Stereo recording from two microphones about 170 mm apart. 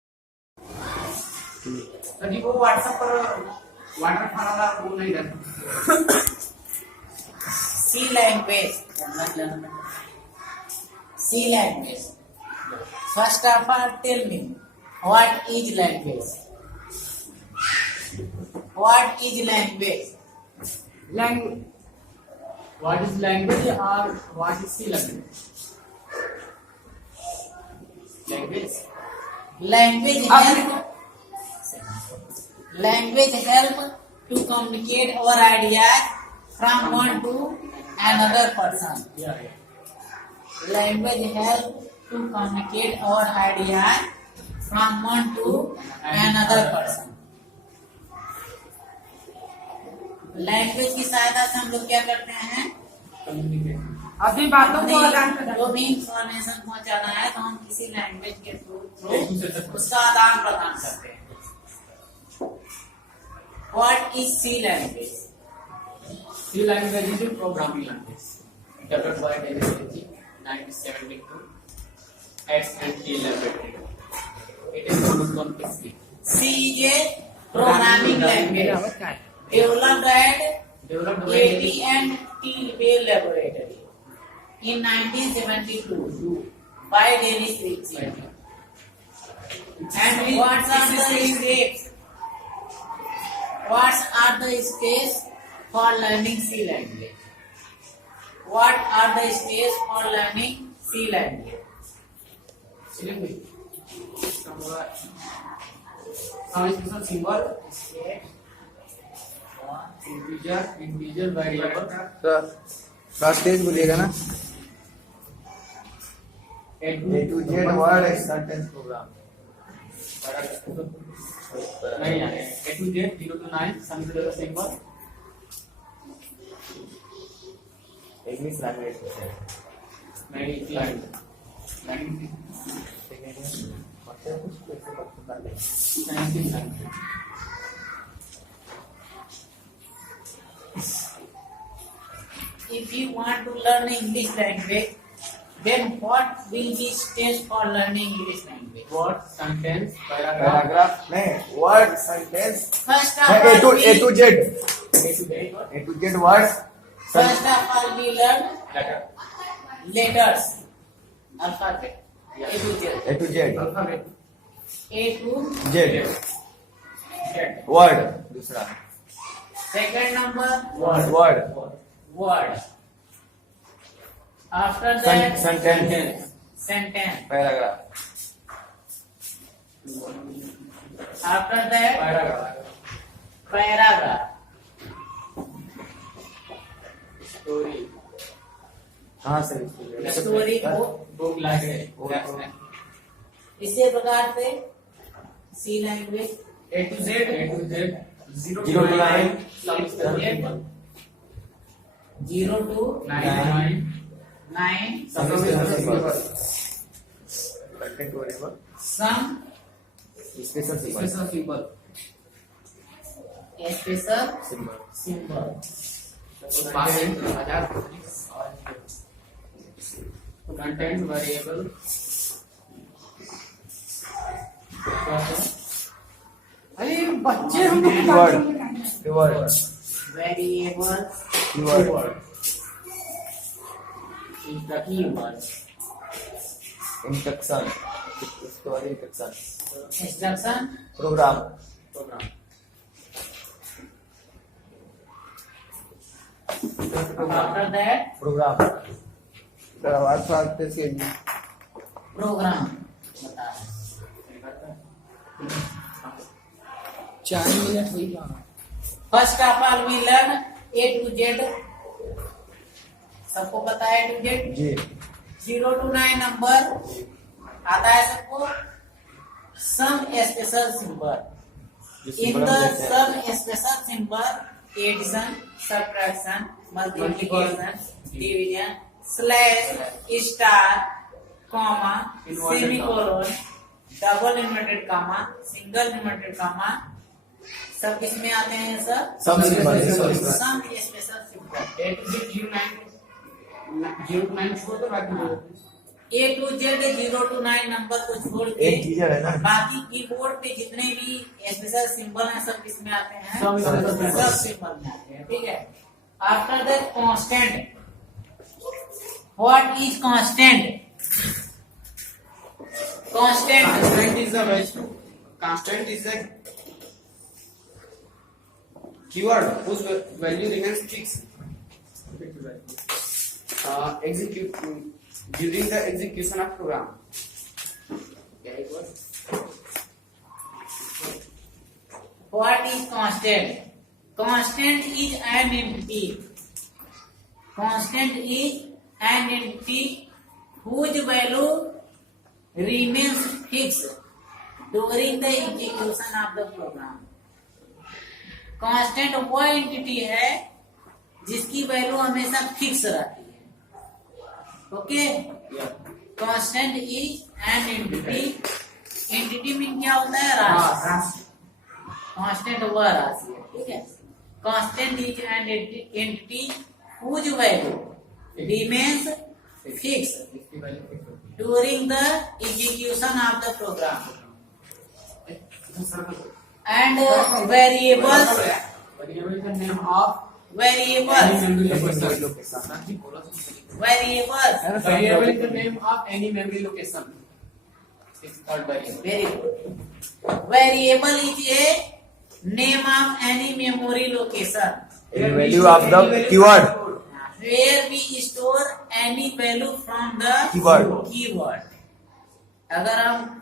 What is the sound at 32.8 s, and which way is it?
A woman's voice, 20° right (ahead or behind).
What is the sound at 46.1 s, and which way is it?
A woman's voice, 20° right (ahead or behind).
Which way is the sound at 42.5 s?
20° right (ahead or behind).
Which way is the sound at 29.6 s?
20° right (ahead or behind).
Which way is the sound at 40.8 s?
20° right (ahead or behind).